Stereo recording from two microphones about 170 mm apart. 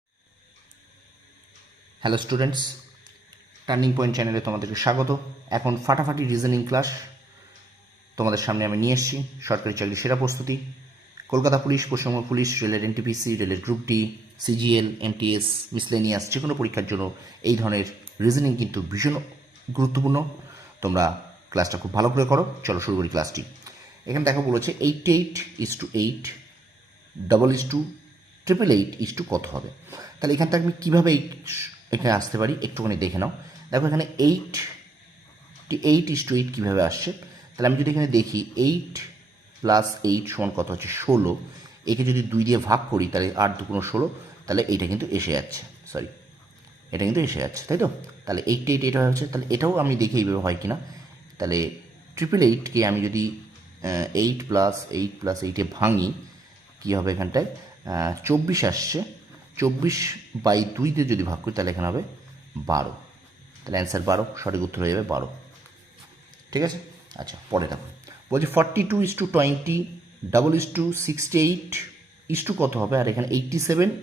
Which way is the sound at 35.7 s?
20° right (ahead or behind).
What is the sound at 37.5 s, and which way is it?
Speech, 20° right (ahead or behind).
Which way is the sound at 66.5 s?
25° right (ahead or behind).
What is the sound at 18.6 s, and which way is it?
Speech, 20° right (ahead or behind).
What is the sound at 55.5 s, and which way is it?
A man's voice, 15° right (ahead or behind).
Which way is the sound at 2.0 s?
25° right (ahead or behind).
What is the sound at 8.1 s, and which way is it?
Speech, 20° right (ahead or behind).